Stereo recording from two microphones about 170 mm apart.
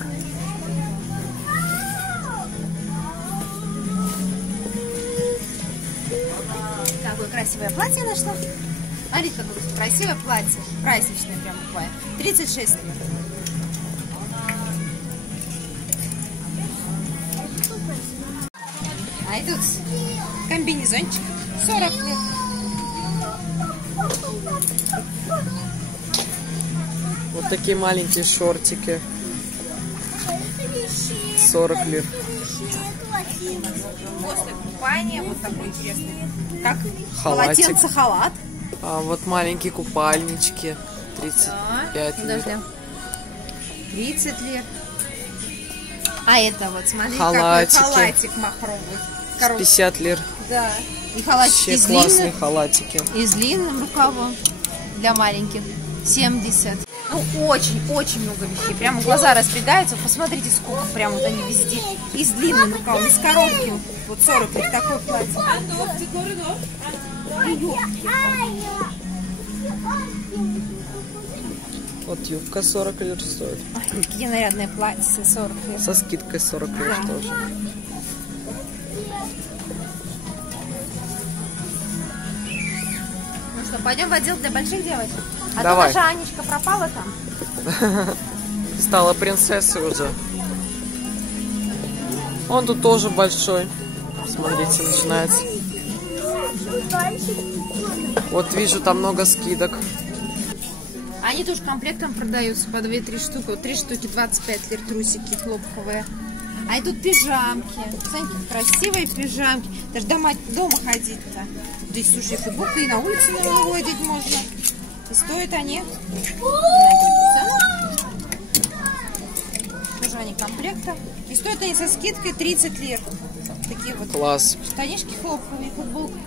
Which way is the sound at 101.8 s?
75° right (ahead or behind).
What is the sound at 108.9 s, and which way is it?
Speech, 45° right (ahead or behind).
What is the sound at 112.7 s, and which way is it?
Speech, 50° right (ahead or behind).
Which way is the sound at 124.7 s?
30° right (ahead or behind).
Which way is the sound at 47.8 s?
40° right (ahead or behind).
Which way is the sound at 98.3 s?
20° right (ahead or behind).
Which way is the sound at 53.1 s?
45° right (ahead or behind).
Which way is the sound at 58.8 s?
Centre (ahead or behind).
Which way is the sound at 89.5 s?
5° right (ahead or behind).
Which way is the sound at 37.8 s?
45° left (ahead or behind).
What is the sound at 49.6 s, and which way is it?
Speech, centre (ahead or behind).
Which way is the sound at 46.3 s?
40° right (ahead or behind).